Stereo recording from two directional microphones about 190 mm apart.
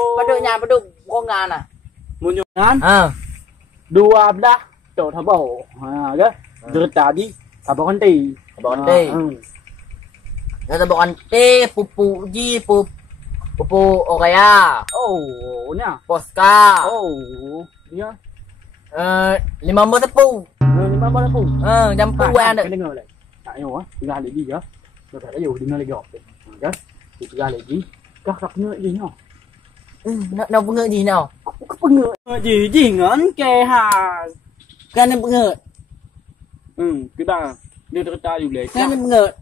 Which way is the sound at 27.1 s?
25° right (ahead or behind).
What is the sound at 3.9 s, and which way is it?
Speech, 35° right (ahead or behind).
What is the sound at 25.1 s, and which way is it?
Speech, 25° right (ahead or behind).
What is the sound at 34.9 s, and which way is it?
Speech, 15° left (ahead or behind).